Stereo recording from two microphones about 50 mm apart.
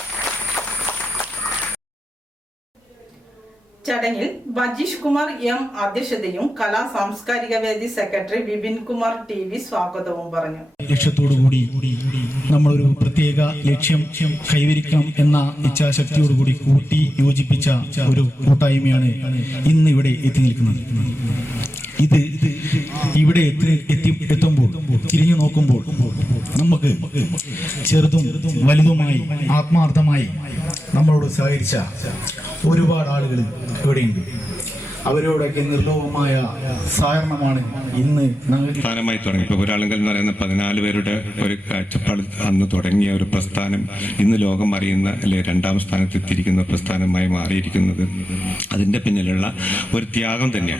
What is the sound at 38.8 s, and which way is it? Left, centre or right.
A man's voice, left.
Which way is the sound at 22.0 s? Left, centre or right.
Left.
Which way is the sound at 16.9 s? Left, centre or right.
Left.